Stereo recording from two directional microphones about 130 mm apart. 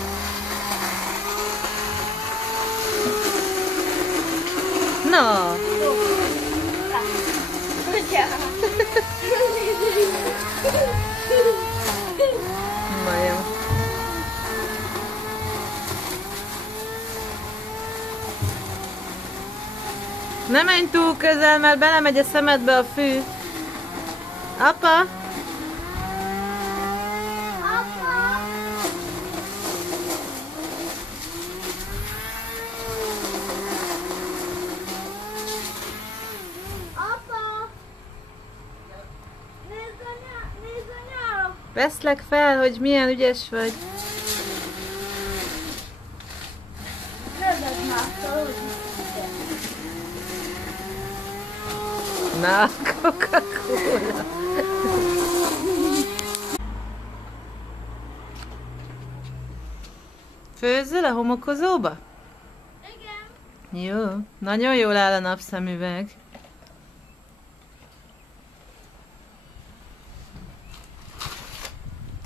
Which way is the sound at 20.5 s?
Centre (ahead or behind).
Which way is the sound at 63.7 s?
5° left (ahead or behind).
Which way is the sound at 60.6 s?
5° left (ahead or behind).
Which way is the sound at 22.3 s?
Centre (ahead or behind).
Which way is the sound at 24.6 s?
Centre (ahead or behind).